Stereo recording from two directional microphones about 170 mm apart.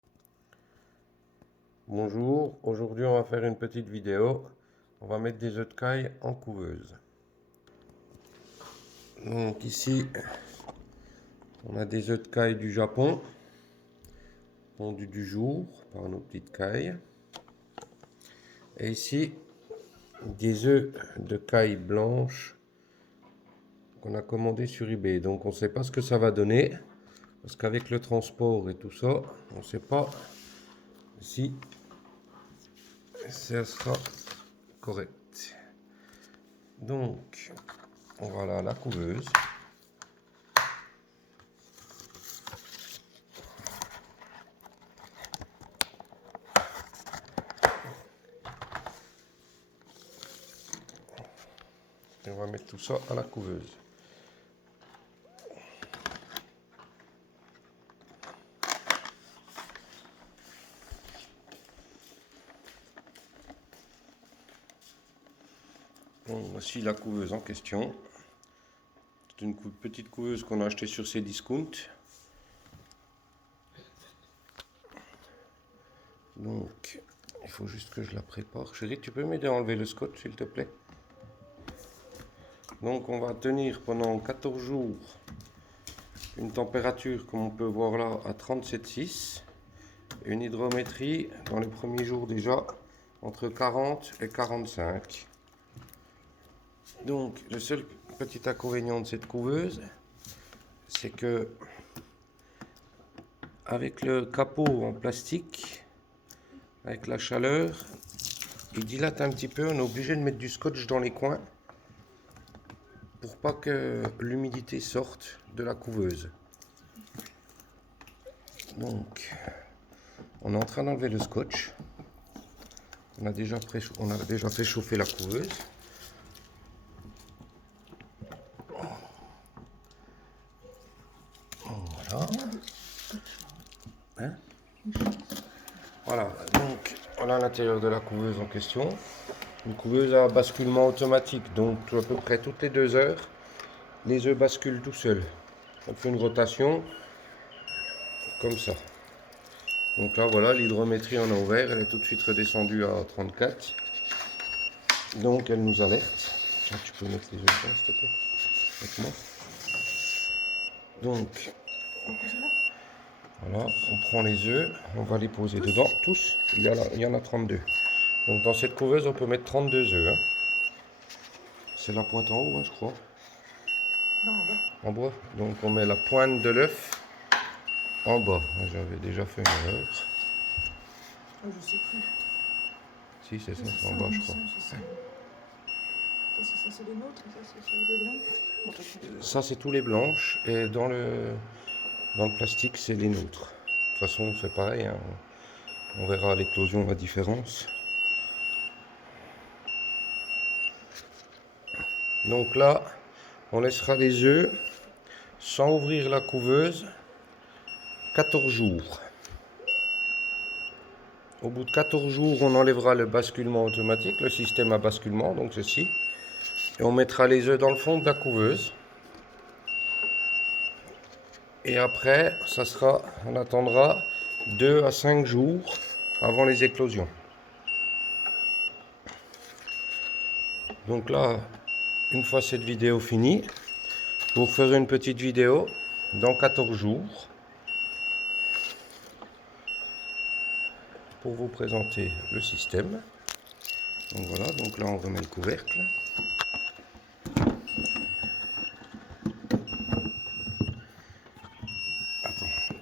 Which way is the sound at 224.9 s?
20° left (ahead or behind).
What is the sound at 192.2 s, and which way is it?
Speech, 15° left (ahead or behind).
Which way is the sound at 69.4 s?
5° left (ahead or behind).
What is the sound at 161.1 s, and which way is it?
Speech, 10° left (ahead or behind).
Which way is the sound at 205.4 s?
Centre (ahead or behind).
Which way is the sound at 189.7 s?
10° left (ahead or behind).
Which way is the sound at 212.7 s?
Centre (ahead or behind).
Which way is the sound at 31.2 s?
10° left (ahead or behind).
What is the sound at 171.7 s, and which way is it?
Speech, 25° left (ahead or behind).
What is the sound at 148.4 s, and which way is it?
Speech, 15° left (ahead or behind).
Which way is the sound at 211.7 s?
15° left (ahead or behind).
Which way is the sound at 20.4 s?
15° left (ahead or behind).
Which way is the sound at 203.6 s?
10° left (ahead or behind).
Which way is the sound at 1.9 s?
Centre (ahead or behind).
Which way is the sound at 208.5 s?
25° left (ahead or behind).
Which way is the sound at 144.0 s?
35° left (ahead or behind).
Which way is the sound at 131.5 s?
10° right (ahead or behind).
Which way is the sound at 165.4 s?
30° left (ahead or behind).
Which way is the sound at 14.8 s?
10° left (ahead or behind).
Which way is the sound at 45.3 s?
25° left (ahead or behind).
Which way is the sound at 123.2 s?
5° left (ahead or behind).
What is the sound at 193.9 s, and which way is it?
Speech, centre (ahead or behind).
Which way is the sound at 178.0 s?
5° right (ahead or behind).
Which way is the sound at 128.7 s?
10° right (ahead or behind).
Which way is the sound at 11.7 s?
15° left (ahead or behind).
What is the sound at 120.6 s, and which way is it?
Speech, 5° left (ahead or behind).